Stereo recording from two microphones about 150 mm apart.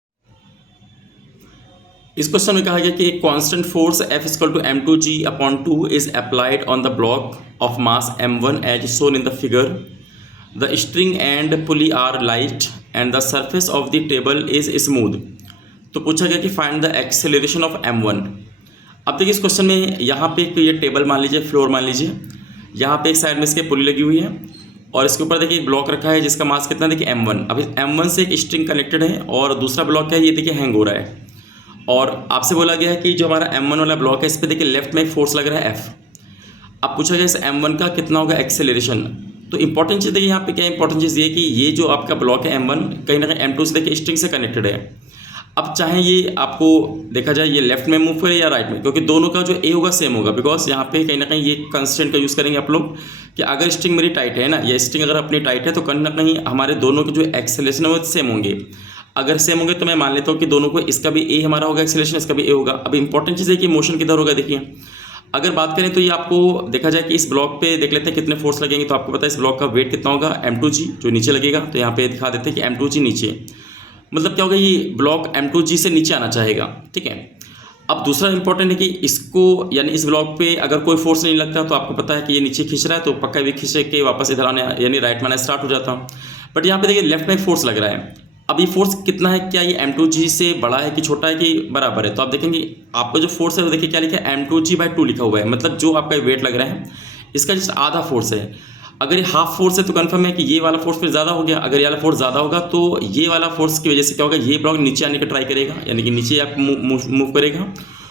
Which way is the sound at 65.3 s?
20° right (ahead or behind).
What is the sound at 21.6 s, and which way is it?
A man's voice, 15° right (ahead or behind).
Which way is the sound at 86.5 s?
20° right (ahead or behind).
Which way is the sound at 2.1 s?
20° right (ahead or behind).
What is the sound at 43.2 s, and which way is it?
Speech, 20° right (ahead or behind).